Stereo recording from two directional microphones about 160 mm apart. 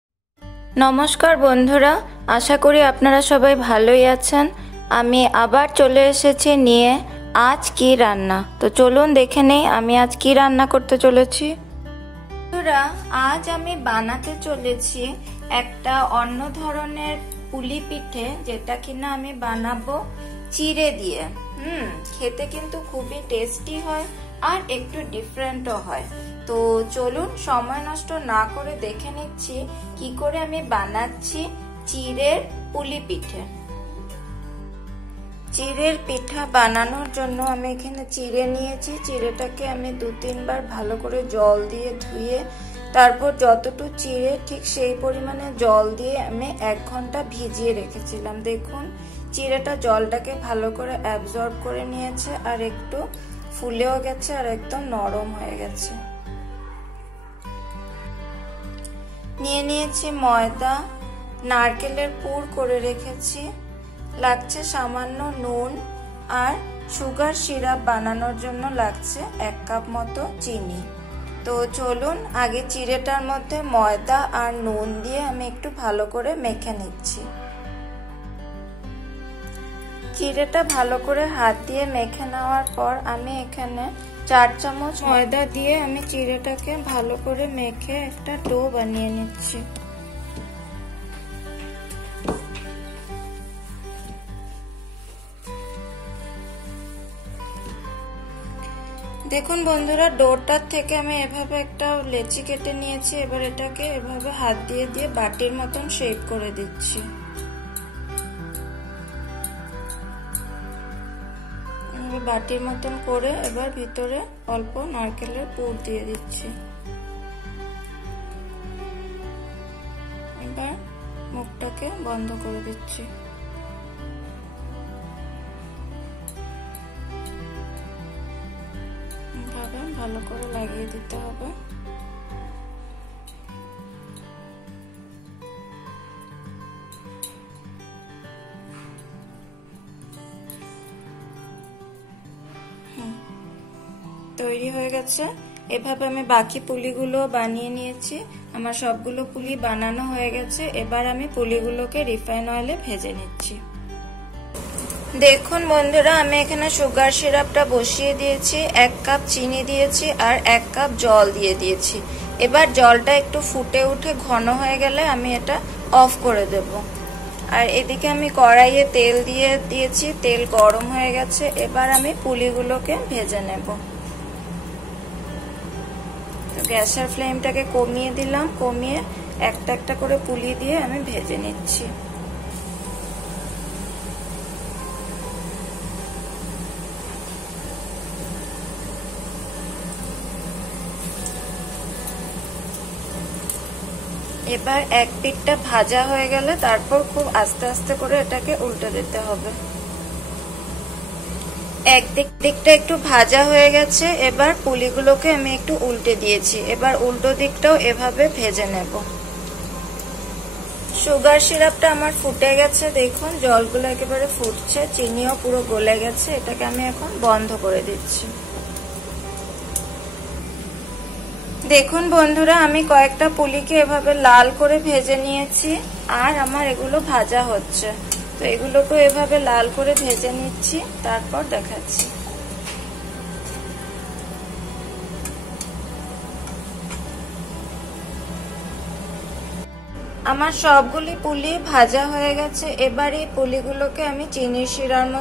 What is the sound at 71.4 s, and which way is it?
Music, 5° right (ahead or behind).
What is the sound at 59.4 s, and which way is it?
A woman's voice, 5° right (ahead or behind).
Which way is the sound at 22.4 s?
Centre (ahead or behind).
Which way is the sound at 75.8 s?
10° right (ahead or behind).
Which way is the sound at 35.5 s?
10° right (ahead or behind).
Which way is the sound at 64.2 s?
5° right (ahead or behind).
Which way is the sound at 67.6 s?
10° right (ahead or behind).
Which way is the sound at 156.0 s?
5° right (ahead or behind).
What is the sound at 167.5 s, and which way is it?
A woman's voice, 10° right (ahead or behind).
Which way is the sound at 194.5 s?
10° right (ahead or behind).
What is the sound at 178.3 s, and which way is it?
A woman's voice, 10° right (ahead or behind).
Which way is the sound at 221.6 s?
5° right (ahead or behind).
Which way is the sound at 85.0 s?
75° left (ahead or behind).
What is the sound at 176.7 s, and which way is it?
A woman's voice, 5° right (ahead or behind).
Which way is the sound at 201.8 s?
10° right (ahead or behind).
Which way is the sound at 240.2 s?
5° right (ahead or behind).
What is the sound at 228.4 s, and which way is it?
Stir, 10° right (ahead or behind).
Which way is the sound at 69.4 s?
10° right (ahead or behind).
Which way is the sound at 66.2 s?
Centre (ahead or behind).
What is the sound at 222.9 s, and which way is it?
A woman's voice, 5° right (ahead or behind).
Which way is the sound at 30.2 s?
Centre (ahead or behind).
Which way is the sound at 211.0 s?
10° right (ahead or behind).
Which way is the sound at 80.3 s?
10° right (ahead or behind).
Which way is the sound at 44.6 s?
10° right (ahead or behind).